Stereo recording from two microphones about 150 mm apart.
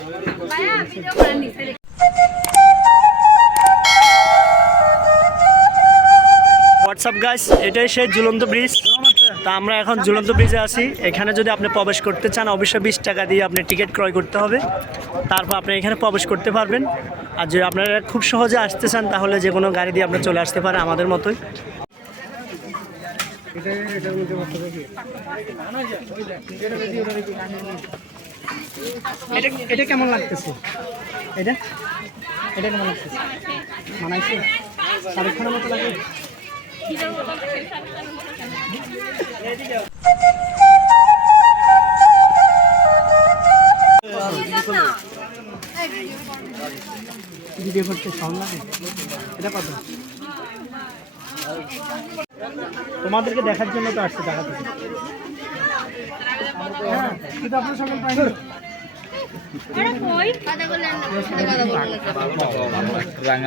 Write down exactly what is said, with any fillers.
WhatsApp guys, এটাই সেই ঝুলন্ত ব্রিজ। তো আমরা এখন ঝুলন্ত ব্রিজে আছি। এখানে যদি আপনি প্রবেশ করতে চান অবশ্যই বিশ টাকা দিয়ে আপনি টিকিট ক্রয় করতে হবে, তারপর আপনি এখানে প্রবেশ করতে পারবেন। আর যদি আপনারা খুব সহজে আসতে চান তাহলে যে কোনো গাড়ি দিয়ে আপনি চলে আসতে পারেন আমাদের মতোই। এটা কেমন লাগতেছে? এটা এটা কেমন লাগতেছে? মানাইছে? শাহরুখ খানের মতো লাগে? ভিডিও করতে সাউন্ড লাগে? এটা কত? তোমাদেরকে দেখার জন্য তো আসছে টাকা থেকে। হ্যাঁ, কিন্তু আপনার সকল পাইনি। এটা কই? কথা বলেন না।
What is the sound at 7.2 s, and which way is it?
Speech, centre (ahead or behind).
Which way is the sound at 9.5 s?
Centre (ahead or behind).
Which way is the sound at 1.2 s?
Centre (ahead or behind).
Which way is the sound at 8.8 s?
40° right (ahead or behind).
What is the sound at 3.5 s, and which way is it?
Music, centre (ahead or behind).